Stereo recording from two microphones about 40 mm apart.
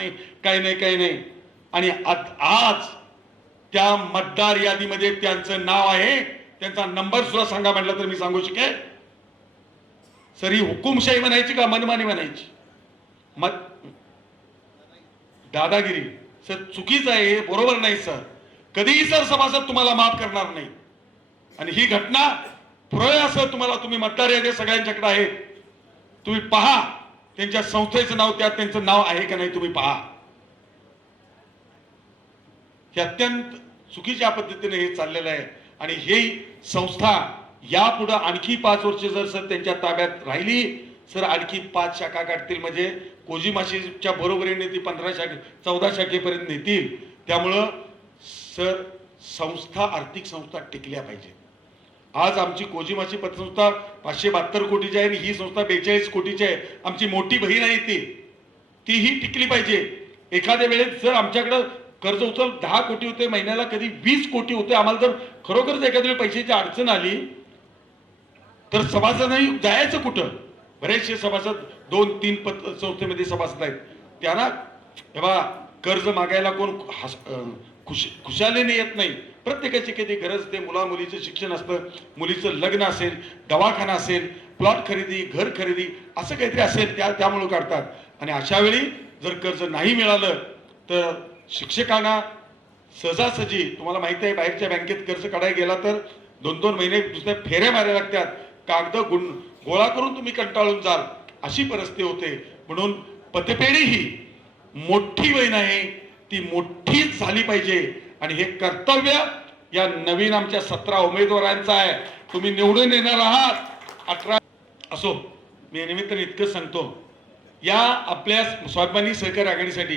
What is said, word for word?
काही नाही काही नाही. आणि आज त्या मतदार यादीमध्ये त्यांचं नाव आहे, त्यांचा नंबर सुद्धा सांगा म्हटलं तर मी सांगू शकेन. सर ही हुकुमशाही म्हणायची का मनमानी म्हणायची? मत दादागिरी सर चुकीचं आहे, बरोबर नाही सर. कधीही सर सभासद तुम्हाला माफ करणार नाही. आणि ही घटना पुढे असं तुम्हाला तुम्ही मतदार यादी सगळ्यांच्याकडे आहेत, तुम्ही पहा त्यांच्या संस्थेचं नाव त्यात त्यांचं नाव आहे का नाही तुम्ही पहा. हे अत्यंत चुकीच्या पद्धतीने हे चाललेलं आहे. आणि हे संस्था यापुढे आणखी पाच वर्ष जर सर त्यांच्या ताब्यात राहिली सर आणखी पाच शाखा काढतील, म्हणजे कोजीमाशीच्या बरोबरीने ती पंधरा शाखे चौदा शाखेपर्यंत नेतील. त्यामुळं सर संस्था आर्थिक संस्था टिकल्या पाहिजेत. आज आमची कोजीमाशी पतसंस्था पाचशे बहात्तर कोटीची आहे आणि ही संस्था बेचाळीस कोटीची आहे. आमची मोठी बहीण आहे ती तीही टिकली पाहिजे. एखाद्या वेळेस जर आमच्याकडं कर्ज उचल दहा कोटी होते महिन्याला, कधी वीस कोटी होते, आम्हाला जर खरोखरच एखाद्या वेळी पैशाची अडचण आली तर सभासदांनी जायचं कुठं? बरेचसे सभासद दोन तीन पत संस्थेमध्ये सभासद आहेत, त्यांना तेव्हा कर्ज मागायला कोण खुश खुशालीने येत नाही. प्रत्येकाची कधी गरज ते मुला मुलीचं शिक्षण असतं, मुलीचं लग्न असेल, दवाखाना असेल, प्लॉट खरेदी, घर खरेदी असं काहीतरी असेल त्या त्यामुळे काढतात. आणि अशा वेळी जर कर्ज नाही मिळालं तर शिक्षकांना सहजासहजी तुम्हाला माहिती आहे बाहेरच्या बँकेत कर्ज काढायला गेला तर दोन दोन महिने दुसऱ्या फेऱ्या मारायला लागतात, कागद गुण गोळा करून तुम्ही कंटाळून जाल अशी परिस्थिती होते. म्हणून पतपेढी ही मोठी वहीन आहे, ती मोठीच झाली पाहिजे. आणि हे कर्तव्य या नवीन आमच्या सतरा उमेदवारांचं आहे. तुम्ही निवडून येणार आहात अठरा असो. मी निमित्ताने इतकंच सांगतो, या आपल्या स्वाभिमानी सहकारी आघाडीसाठी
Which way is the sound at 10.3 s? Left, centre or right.
Centre.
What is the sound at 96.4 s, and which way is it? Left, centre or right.
A man's voice, centre.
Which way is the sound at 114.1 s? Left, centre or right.
Centre.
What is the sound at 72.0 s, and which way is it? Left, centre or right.
A man's voice, centre.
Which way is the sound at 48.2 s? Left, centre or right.
Right.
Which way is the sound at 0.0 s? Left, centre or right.
Centre.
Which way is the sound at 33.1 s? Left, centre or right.
Centre.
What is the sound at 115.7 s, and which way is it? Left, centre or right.
A man's voice, centre.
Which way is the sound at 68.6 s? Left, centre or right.
Right.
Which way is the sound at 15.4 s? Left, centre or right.
Centre.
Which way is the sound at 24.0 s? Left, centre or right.
Centre.